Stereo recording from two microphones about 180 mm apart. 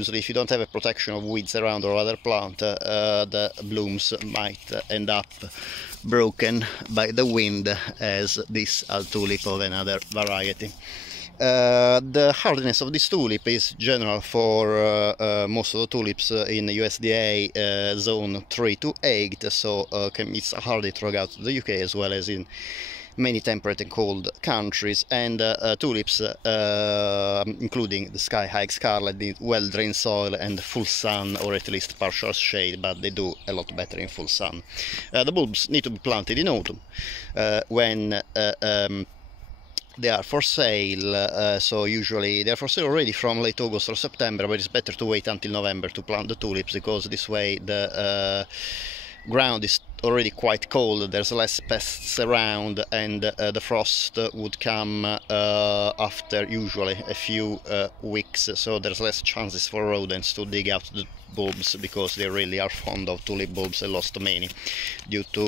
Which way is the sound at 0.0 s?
10° right (ahead or behind).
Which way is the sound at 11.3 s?
20° right (ahead or behind).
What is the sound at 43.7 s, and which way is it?
Speech, 15° right (ahead or behind).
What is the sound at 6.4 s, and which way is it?
Speech, centre (ahead or behind).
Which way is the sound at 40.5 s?
10° right (ahead or behind).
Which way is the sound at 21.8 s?
15° right (ahead or behind).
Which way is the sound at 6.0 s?
10° left (ahead or behind).